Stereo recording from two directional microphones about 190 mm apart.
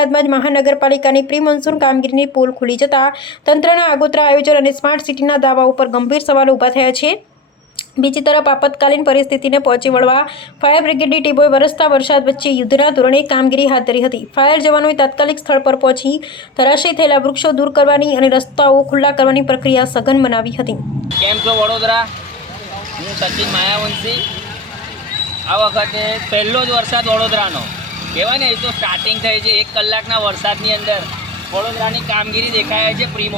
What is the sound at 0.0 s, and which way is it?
Speech, 25° left (ahead or behind).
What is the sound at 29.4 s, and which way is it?
Speech, 30° right (ahead or behind).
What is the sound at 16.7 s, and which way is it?
A woman's voice, 25° left (ahead or behind).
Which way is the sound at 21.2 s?
25° right (ahead or behind).